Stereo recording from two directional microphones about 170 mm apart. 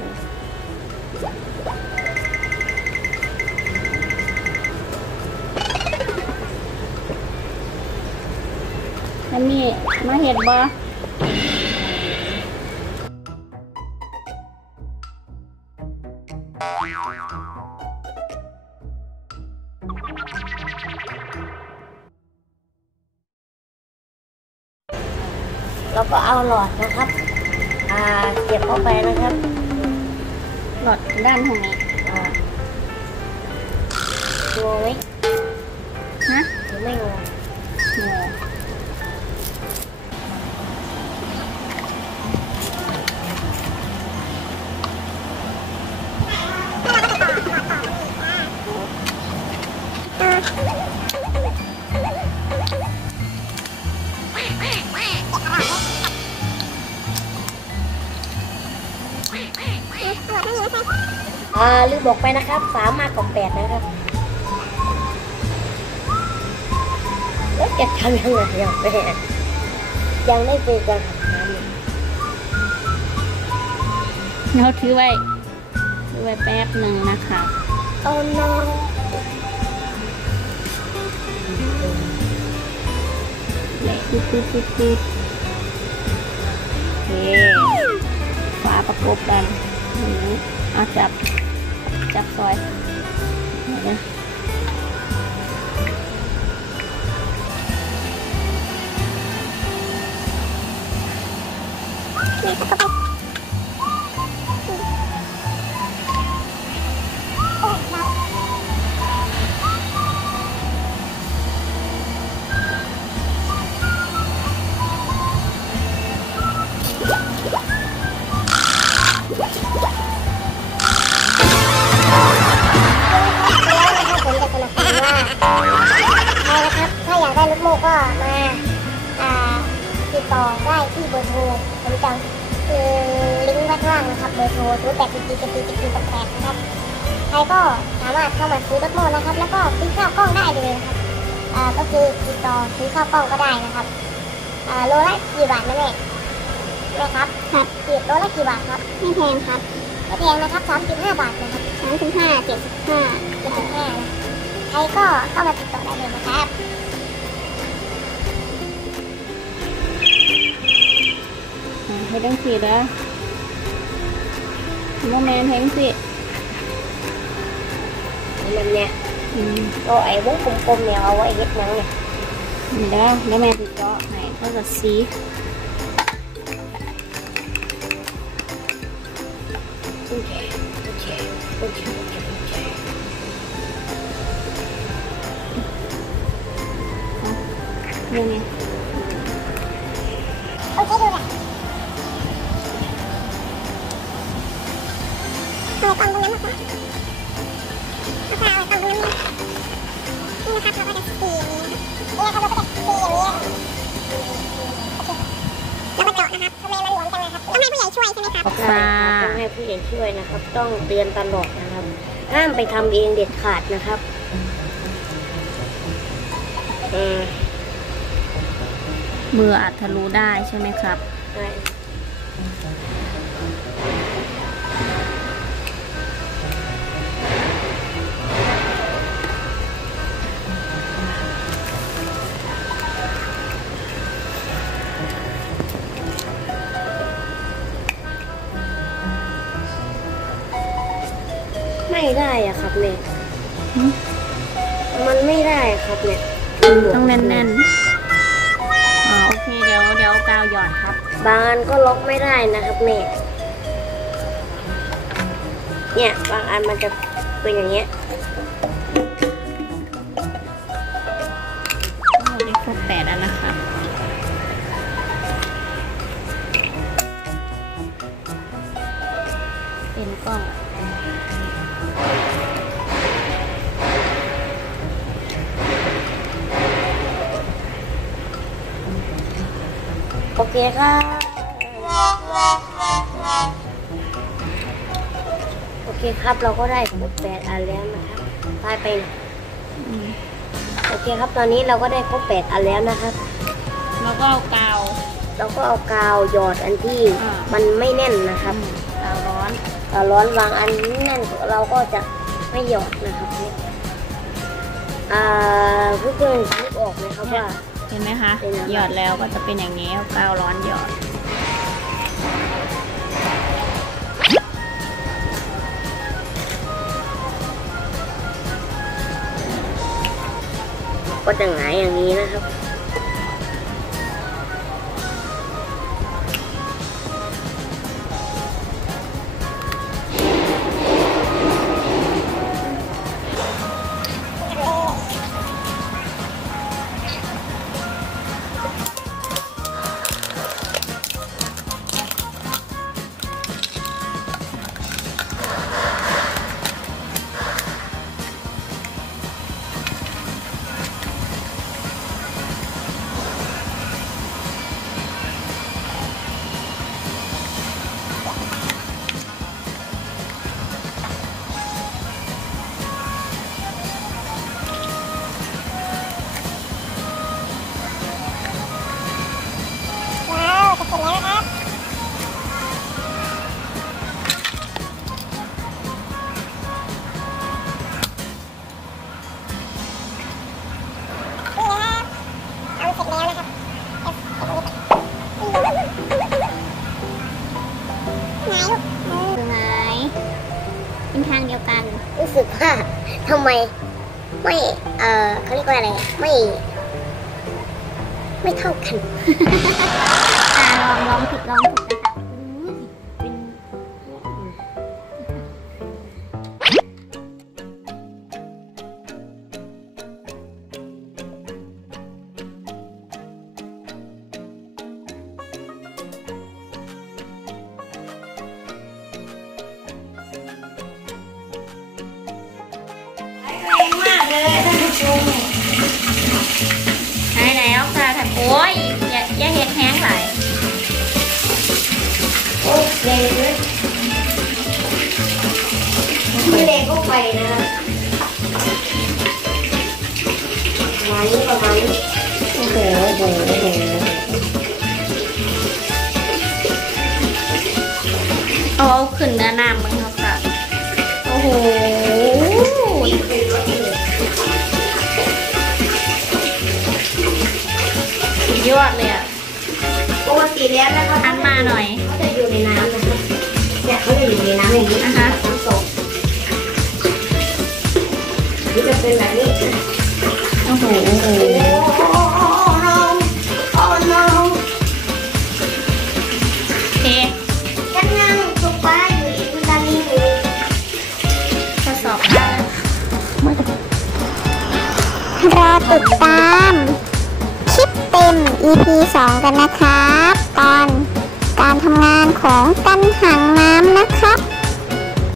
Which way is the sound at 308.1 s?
40° right (ahead or behind).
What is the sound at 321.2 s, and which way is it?
Speech, 5° right (ahead or behind).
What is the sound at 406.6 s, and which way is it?
Music, centre (ahead or behind).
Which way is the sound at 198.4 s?
30° right (ahead or behind).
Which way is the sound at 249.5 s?
Centre (ahead or behind).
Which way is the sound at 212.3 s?
5° left (ahead or behind).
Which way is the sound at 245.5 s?
Centre (ahead or behind).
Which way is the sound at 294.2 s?
35° right (ahead or behind).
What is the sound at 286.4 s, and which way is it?
Music, 10° right (ahead or behind).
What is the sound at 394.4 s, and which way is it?
A child's voice, centre (ahead or behind).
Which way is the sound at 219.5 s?
90° right.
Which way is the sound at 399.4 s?
Centre (ahead or behind).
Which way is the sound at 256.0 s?
5° left (ahead or behind).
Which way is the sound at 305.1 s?
10° right (ahead or behind).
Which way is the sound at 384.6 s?
Centre (ahead or behind).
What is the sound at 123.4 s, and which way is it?
Goat, centre (ahead or behind).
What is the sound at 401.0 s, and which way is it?
Music, centre (ahead or behind).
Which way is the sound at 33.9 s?
Centre (ahead or behind).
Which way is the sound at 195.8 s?
25° right (ahead or behind).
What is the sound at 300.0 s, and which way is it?
Speech, 20° right (ahead or behind).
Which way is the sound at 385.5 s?
Centre (ahead or behind).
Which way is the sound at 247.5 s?
Centre (ahead or behind).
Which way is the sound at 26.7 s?
Centre (ahead or behind).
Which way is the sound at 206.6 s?
10° left (ahead or behind).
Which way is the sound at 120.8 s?
Centre (ahead or behind).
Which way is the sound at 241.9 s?
5° left (ahead or behind).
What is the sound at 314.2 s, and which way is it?
Music, centre (ahead or behind).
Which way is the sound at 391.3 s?
35° right (ahead or behind).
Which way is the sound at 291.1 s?
5° right (ahead or behind).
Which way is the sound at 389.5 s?
35° right (ahead or behind).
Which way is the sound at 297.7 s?
10° right (ahead or behind).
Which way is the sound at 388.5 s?
20° right (ahead or behind).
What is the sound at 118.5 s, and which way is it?
Music, centre (ahead or behind).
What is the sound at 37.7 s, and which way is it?
Music, centre (ahead or behind).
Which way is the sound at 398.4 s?
Centre (ahead or behind).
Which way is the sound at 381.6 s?
5° left (ahead or behind).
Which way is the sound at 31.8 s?
Centre (ahead or behind).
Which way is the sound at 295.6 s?
10° right (ahead or behind).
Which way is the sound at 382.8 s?
5° left (ahead or behind).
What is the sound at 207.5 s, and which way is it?
Music, 35° right (ahead or behind).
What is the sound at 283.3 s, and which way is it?
Vehicle, centre (ahead or behind).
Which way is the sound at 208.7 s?
90° right.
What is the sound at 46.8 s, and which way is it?
Music, centre (ahead or behind).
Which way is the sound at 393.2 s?
Centre (ahead or behind).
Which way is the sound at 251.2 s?
10° left (ahead or behind).